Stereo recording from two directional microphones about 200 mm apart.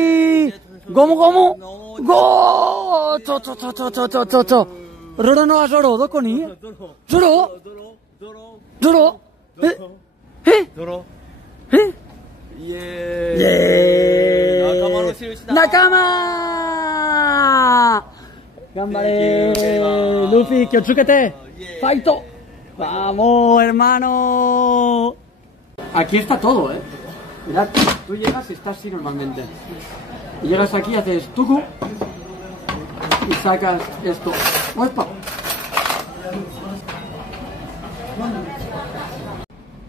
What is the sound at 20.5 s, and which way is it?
Speech, 40° left (ahead or behind).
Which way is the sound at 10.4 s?
Centre (ahead or behind).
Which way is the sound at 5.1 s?
30° right (ahead or behind).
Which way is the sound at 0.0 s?
10° right (ahead or behind).